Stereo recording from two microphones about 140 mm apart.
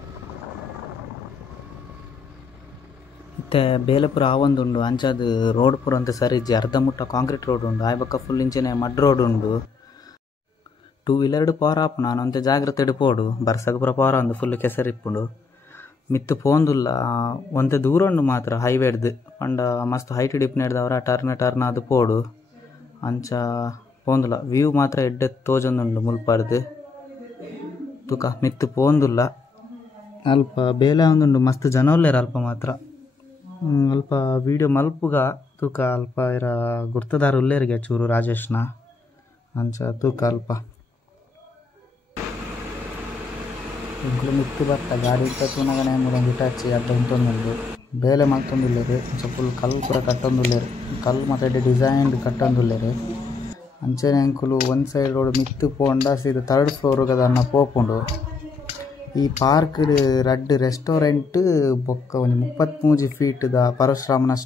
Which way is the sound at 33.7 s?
25° left (ahead or behind).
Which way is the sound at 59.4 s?
30° left (ahead or behind).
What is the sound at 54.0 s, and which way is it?
Speech, 25° left (ahead or behind).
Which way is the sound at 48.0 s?
25° left (ahead or behind).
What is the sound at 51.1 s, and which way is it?
Speech, 25° left (ahead or behind).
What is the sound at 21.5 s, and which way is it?
Speech, 20° left (ahead or behind).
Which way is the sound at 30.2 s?
40° left (ahead or behind).